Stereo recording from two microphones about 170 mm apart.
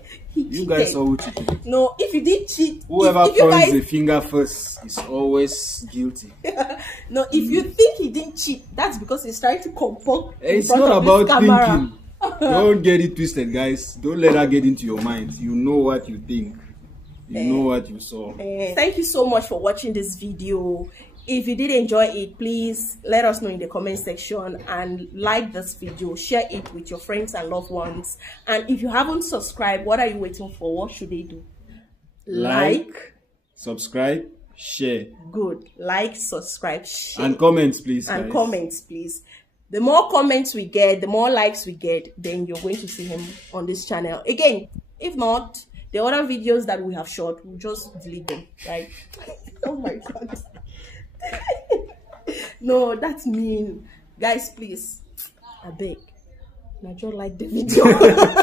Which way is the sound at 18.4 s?
15° left (ahead or behind).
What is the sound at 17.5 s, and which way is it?
A man's voice, 10° right (ahead or behind).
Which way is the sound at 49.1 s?
15° left (ahead or behind).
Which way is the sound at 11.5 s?
15° left (ahead or behind).